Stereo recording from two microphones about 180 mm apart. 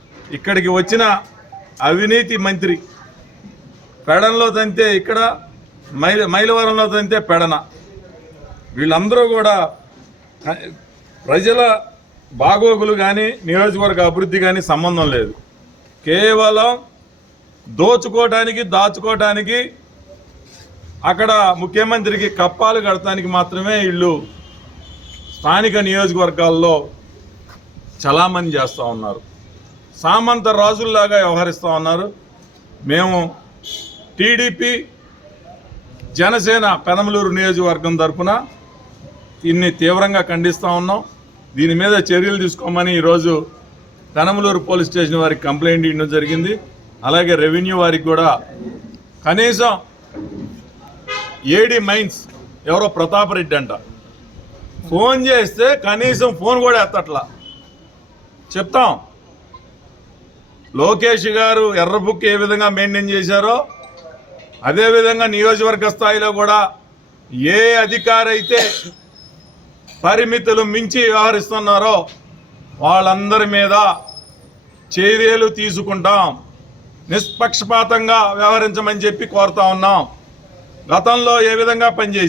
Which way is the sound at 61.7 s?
5° right (ahead or behind).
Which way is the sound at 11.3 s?
5° right (ahead or behind).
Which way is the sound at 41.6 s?
5° right (ahead or behind).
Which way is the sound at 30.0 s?
Centre (ahead or behind).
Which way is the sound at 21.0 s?
Centre (ahead or behind).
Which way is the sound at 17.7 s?
5° right (ahead or behind).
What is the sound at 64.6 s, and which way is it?
A man's voice, 5° right (ahead or behind).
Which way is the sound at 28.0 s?
5° right (ahead or behind).